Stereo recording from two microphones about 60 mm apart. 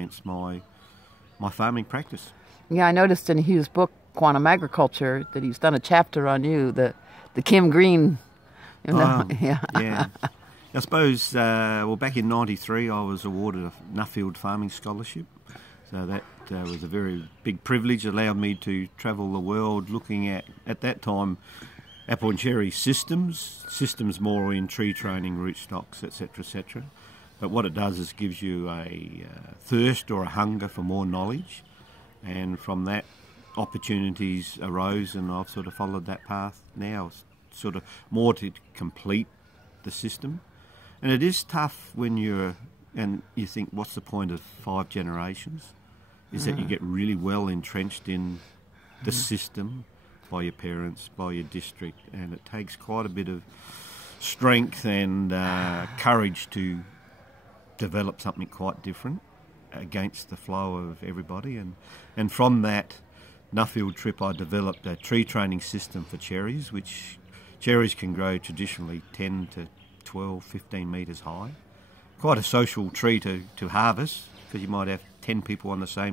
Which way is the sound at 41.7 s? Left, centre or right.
Left.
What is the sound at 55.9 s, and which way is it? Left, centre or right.
Speech, left.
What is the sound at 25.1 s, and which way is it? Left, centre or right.
Speech, left.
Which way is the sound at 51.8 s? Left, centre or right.
Left.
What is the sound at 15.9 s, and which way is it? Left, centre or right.
Speech, left.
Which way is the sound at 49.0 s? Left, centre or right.
Left.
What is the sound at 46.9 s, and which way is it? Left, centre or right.
Speech, left.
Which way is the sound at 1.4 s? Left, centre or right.
Left.